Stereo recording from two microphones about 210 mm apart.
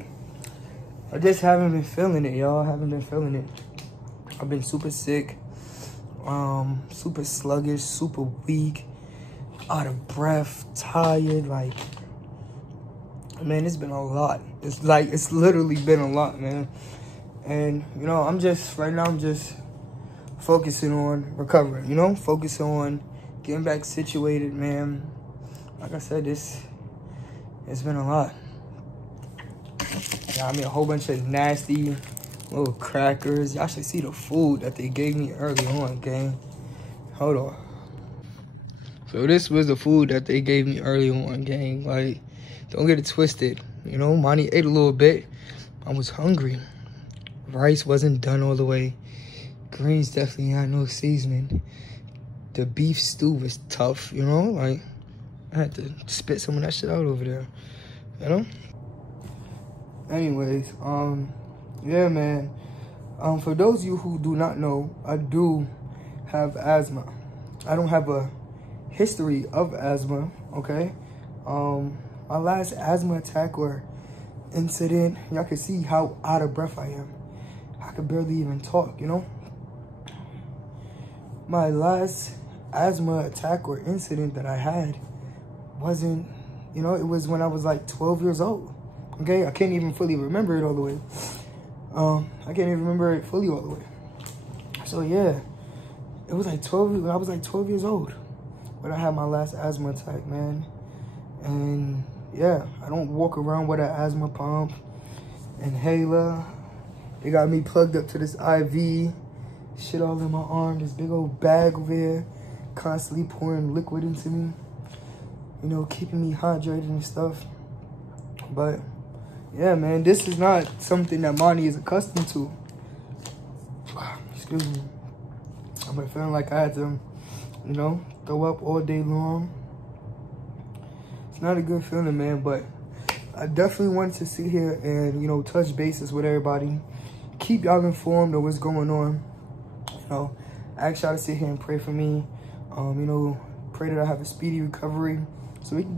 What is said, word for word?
I just haven't been feeling it, y'all. I haven't been feeling it. I've been super sick, um, super sluggish, super weak, out of breath, tired. Like, man, it's been a lot. It's like, it's literally been a lot, man. And, you know, I'm just, right now, I'm just focusing on recovering, you know, focusing on getting back situated, man. Like I said, this, it's been a lot. Got me a whole bunch of nasty little crackers. Y'all should see the food that they gave me early on, gang. Hold on. So this was the food that they gave me early on, gang. Like, don't get it twisted. You know, Monty ate a little bit. I was hungry. Rice wasn't done all the way. Greens definitely had no seasoning. The beef stew was tough, you know? Like, I had to spit some of that shit out over there, you know? Anyways, um, yeah, man. Um, for those of you who do not know, I do have asthma. I don't have a history of asthma, okay? Um, my last asthma attack or incident, y'all can see how out of breath I am. I could barely even talk, you know? My last asthma attack or incident that I had wasn't, you know, it was when I was like twelve years old, okay? I can't even fully remember it all the way. Um, I can't even remember it fully all the way. So, yeah, it was like twelve, when I was like twelve years old when I had my last asthma attack, man. And, yeah, I don't walk around with an asthma pump, inhaler. They got me plugged up to this I V. Shit all in my arm. This big old bag over here. Constantly pouring liquid into me. You know, keeping me hydrated and stuff. But, yeah, man, this is not something that Monty is accustomed to. Excuse me. I've been feeling like I had to, you know, throw up all day long. It's not a good feeling, man, but I definitely wanted to sit here and, you know, touch bases with everybody. Keep y'all informed of what's going on. You know, I ask y'all to sit here and pray for me. Um, you know, pray that I have a speedy recovery so we can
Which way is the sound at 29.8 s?
40° left (ahead or behind).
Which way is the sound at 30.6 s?
Centre (ahead or behind).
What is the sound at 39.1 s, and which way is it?
Speech, centre (ahead or behind).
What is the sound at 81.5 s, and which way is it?
Speech, 10° right (ahead or behind).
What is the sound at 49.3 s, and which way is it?
Speech, 15° right (ahead or behind).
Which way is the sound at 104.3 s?
5° right (ahead or behind).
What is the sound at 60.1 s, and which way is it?
Speech, 10° right (ahead or behind).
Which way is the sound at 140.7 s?
10° right (ahead or behind).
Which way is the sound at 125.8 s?
5° right (ahead or behind).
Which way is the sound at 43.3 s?
50° left (ahead or behind).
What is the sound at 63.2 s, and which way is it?
Speech, 5° right (ahead or behind).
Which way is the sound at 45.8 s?
Centre (ahead or behind).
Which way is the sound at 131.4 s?
10° right (ahead or behind).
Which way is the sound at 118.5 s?
10° right (ahead or behind).